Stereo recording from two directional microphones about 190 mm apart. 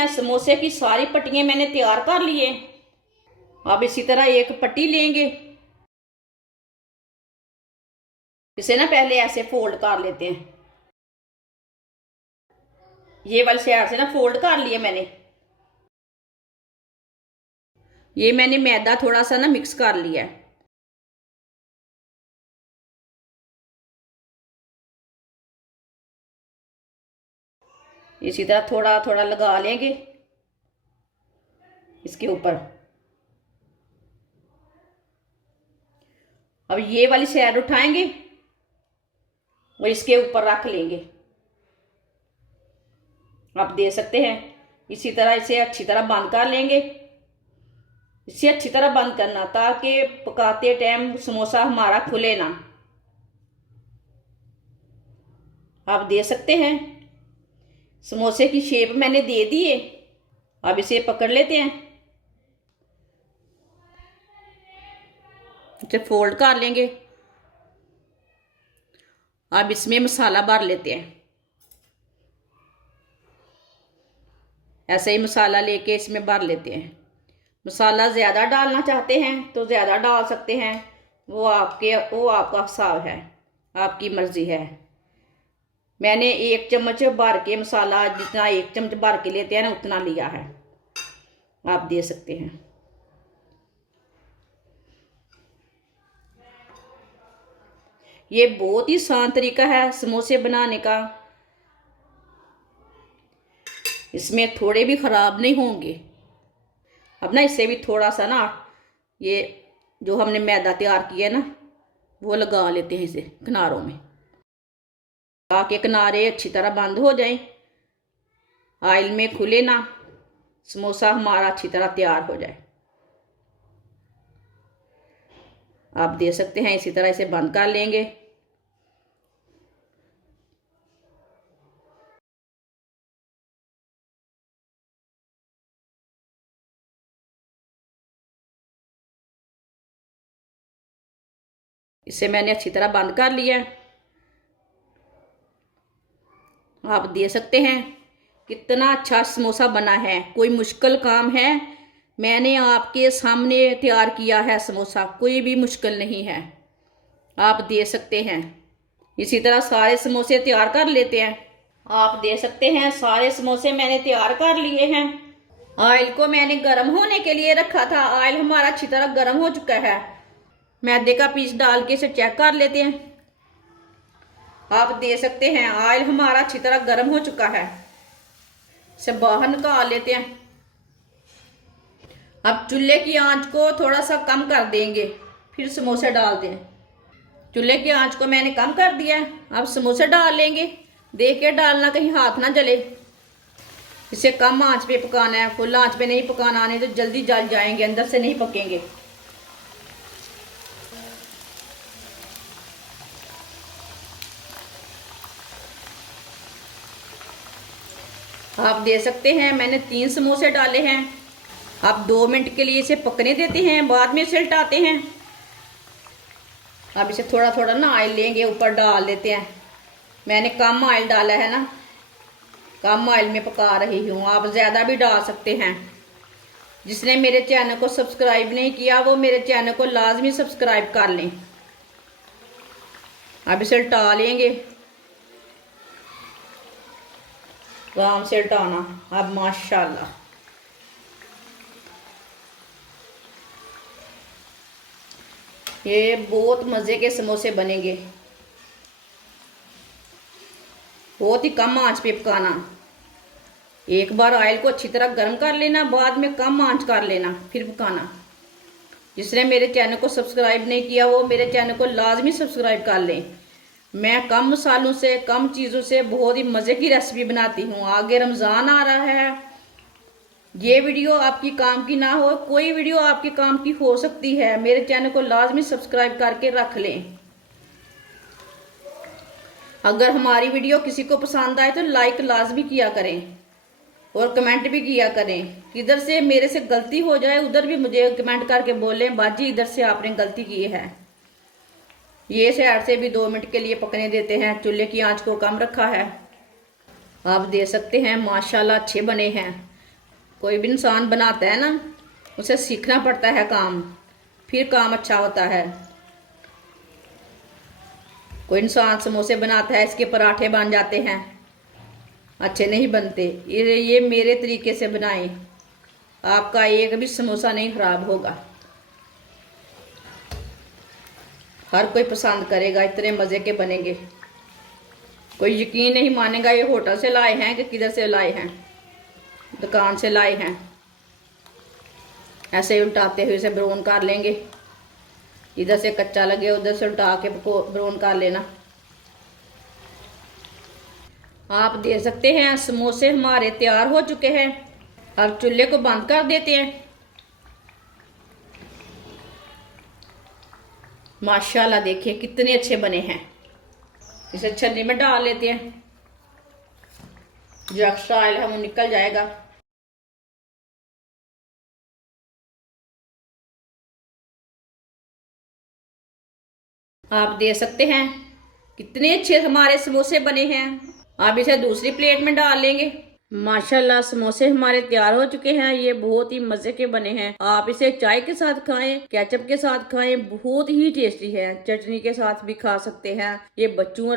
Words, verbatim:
समोसे की सारी पट्टियां मैंने तैयार कर ली है। अब इसी तरह एक पट्टी लेंगे, इसे ना पहले ऐसे फोल्ड कर लेते हैं। ये वाली साइड से ना फोल्ड कर लिया मैंने। ये मैंने मैदा थोड़ा सा ना मिक्स कर लिया है। इसी तरह थोड़ा थोड़ा लगा लेंगे इसके ऊपर। अब ये वाली साइड उठाएंगे और इसके ऊपर रख लेंगे। आप देख सकते हैं, इसी तरह इसे अच्छी तरह बंद कर लेंगे। इसे अच्छी तरह बंद करना ताकि पकाते टाइम समोसा हमारा खुले ना। आप देख सकते हैं समोसे की शेप मैंने दे दी है। अब इसे पकड़ लेते हैं, इसे फोल्ड कर लेंगे। अब इसमें मसाला भर लेते हैं। ऐसे ही मसाला लेके इसमें भर लेते हैं। मसाला ज़्यादा डालना चाहते हैं तो ज़्यादा डाल सकते हैं, वो आपके वो आपका हिसाब है, आपकी मर्ज़ी है। मैंने एक चम्मच भर के मसाला, जितना एक चम्मच भर के लेते हैं ना उतना लिया है। आप दे सकते हैं। ये बहुत ही आसान तरीका है समोसे बनाने का। इसमें थोड़े भी ख़राब नहीं होंगे। अब ना इससे भी थोड़ा सा ना ये जो हमने मैदा तैयार किया है ना वो लगा लेते हैं इसे किनारों में, ताकि किनारे अच्छी तरह बंद हो जाएं, ऑयल में खुले ना, समोसा हमारा अच्छी तरह तैयार हो जाए। आप देख सकते हैं, इसी तरह इसे बंद कर लेंगे। इसे मैंने अच्छी तरह बंद कर लिया है। आप देख सकते हैं कितना अच्छा समोसा बना है। कोई मुश्किल काम है, मैंने आपके सामने तैयार किया है समोसा, कोई भी मुश्किल नहीं है। आप देख सकते हैं। इसी तरह सारे समोसे तैयार कर लेते हैं। आप देख सकते हैं सारे समोसे मैंने तैयार कर लिए हैं। ऑयल को मैंने गर्म होने के लिए रखा था। ऑयल हमारा अच्छी तरह गर्म हो चुका है। मैदे का पीस डाल के इसे चेक कर लेते हैं। आप देख सकते हैं ऑयल हमारा अच्छी तरह गर्म हो चुका है। इसे बाहर निकाल लेते हैं। अब चूल्हे की आंच को थोड़ा सा कम कर देंगे, फिर समोसे डाल दें। चूल्हे की आंच को मैंने कम कर दिया है। अब समोसे डाल लेंगे, देख के डालना कहीं हाथ ना जले। इसे कम आंच पे पकाना है, फुल आंच पे नहीं पकाना, नहीं तो जल्दी जल जाएंगे, अंदर से नहीं पकेंगे। आप दे सकते हैं, मैंने तीन समोसे डाले हैं। आप दो मिनट के लिए इसे पकने देते हैं, बाद में इसे उल्टाते हैं। अब इसे थोड़ा थोड़ा ना ऑयल लेंगे, ऊपर डाल देते हैं। मैंने कम ऑयल डाला है ना, कम ऑयल में पका रही हूँ, आप ज़्यादा भी डाल सकते हैं। जिसने मेरे चैनल को सब्सक्राइब नहीं किया वो मेरे चैनल को लाजमी सब्सक्राइब कर लें। अब इसे उल्टा लेंगे, आराम से उल्टाना। अब माशाल्लाह ये बहुत मज़े के समोसे बनेंगे। बहुत ही कम आंच पे पकाना, एक बार ऑयल को अच्छी तरह गर्म कर लेना, बाद में कम आंच कर लेना, फिर पकाना। जिसने मेरे चैनल को सब्सक्राइब नहीं किया वो मेरे चैनल को लाजमी सब्सक्राइब कर लें। मैं कम मसालों से, कम चीज़ों से बहुत ही मज़े की रेसिपी बनाती हूँ। आगे रमज़ान आ रहा है, ये वीडियो आपकी काम की ना हो, कोई वीडियो आपके काम की हो सकती है। मेरे चैनल को लाजमी सब्सक्राइब करके रख लें। अगर हमारी वीडियो किसी को पसंद आए तो लाइक लाजमी किया करें और कमेंट भी किया करें। इधर से मेरे से गलती हो जाए उधर भी मुझे कमेंट करके बोलें, बाजी इधर से आपने गलती की है। ये साइड से भी दो मिनट के लिए पकने देते हैं, चूल्हे की आंच को कम रखा है। आप दे सकते हैं, माशाल्लाह अच्छे बने हैं। कोई भी इंसान बनाता है ना, उसे सीखना पड़ता है काम, फिर काम अच्छा होता है। कोई इंसान समोसे बनाता है, इसके पराठे बन जाते हैं, अच्छे नहीं बनते। ये ये मेरे तरीके से बनाएं, आपका एक भी समोसा नहीं खराब होगा। हर कोई पसंद करेगा, इतने मज़े के बनेंगे। कोई यकीन नहीं मानेगा ये होटल से लाए हैं कि किधर से लाए हैं, दुकान से लाए हैं। ऐसे ही उल्टाते हुए इसे ब्राउन कर लेंगे। इधर से कच्चा लगे उधर से उल्टा के ब्राउन कर लेना। आप दे सकते हैं, समोसे हमारे तैयार हो चुके हैं। अब चूल्हे को बंद कर देते हैं। माशाल्लाह देखिए कितने अच्छे बने हैं। इसे छन्नी में डाल लेते हैं, जो एक्स्ट्रा ऑयल है वो निकल जाएगा। आप दे सकते हैं, कितने अच्छे हमारे समोसे बने हैं। आप इसे दूसरी प्लेट में डाल लेंगे। माशाल्लाह समोसे हमारे तैयार हो चुके हैं। ये बहुत ही मजे के बने हैं। आप इसे चाय के साथ खाएं, केचप के साथ खाएं, बहुत ही टेस्टी है। चटनी के साथ भी खा सकते हैं। ये बच्चों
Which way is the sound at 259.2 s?
55° right (ahead or behind).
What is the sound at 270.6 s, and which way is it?
Speech, 55° right (ahead or behind).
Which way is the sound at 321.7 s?
55° right (ahead or behind).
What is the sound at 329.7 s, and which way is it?
Speech, 55° right (ahead or behind).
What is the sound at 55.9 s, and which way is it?
Speech, 40° right (ahead or behind).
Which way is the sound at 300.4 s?
55° right (ahead or behind).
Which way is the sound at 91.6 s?
45° right (ahead or behind).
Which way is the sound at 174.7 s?
55° right (ahead or behind).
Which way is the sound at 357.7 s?
50° right (ahead or behind).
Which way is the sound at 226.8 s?
55° right (ahead or behind).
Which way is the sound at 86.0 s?
50° right (ahead or behind).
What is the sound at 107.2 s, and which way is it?
A woman's voice, 50° right (ahead or behind).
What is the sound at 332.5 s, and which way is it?
Speech, 55° right (ahead or behind).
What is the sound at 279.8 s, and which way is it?
A woman's voice, 55° right (ahead or behind).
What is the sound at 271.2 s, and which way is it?
Speech, 55° right (ahead or behind).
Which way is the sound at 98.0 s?
45° right (ahead or behind).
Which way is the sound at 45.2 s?
40° right (ahead or behind).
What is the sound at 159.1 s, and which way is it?
A woman's voice, 50° right (ahead or behind).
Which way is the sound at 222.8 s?
50° right (ahead or behind).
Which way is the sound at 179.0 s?
55° right (ahead or behind).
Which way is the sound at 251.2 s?
50° right (ahead or behind).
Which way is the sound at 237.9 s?
40° right (ahead or behind).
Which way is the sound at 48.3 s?
40° right (ahead or behind).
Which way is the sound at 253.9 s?
55° right (ahead or behind).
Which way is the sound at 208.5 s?
50° right (ahead or behind).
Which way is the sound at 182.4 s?
50° right (ahead or behind).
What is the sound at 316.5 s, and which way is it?
A woman's voice, 55° right (ahead or behind).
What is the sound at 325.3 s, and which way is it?
Speech, 50° right (ahead or behind).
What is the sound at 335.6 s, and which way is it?
Speech, 55° right (ahead or behind).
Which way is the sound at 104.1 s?
40° right (ahead or behind).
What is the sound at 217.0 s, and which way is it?
Speech, 50° right (ahead or behind).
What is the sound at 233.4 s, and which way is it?
A woman's voice, 55° right (ahead or behind).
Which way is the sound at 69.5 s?
55° right (ahead or behind).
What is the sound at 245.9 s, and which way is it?
A woman's voice, 45° right (ahead or behind).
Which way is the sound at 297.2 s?
55° right (ahead or behind).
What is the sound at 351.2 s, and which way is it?
A woman's voice, 45° right (ahead or behind).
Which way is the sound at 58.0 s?
40° right (ahead or behind).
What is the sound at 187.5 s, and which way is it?
A woman's voice, 60° right (ahead or behind).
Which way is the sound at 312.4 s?
55° right (ahead or behind).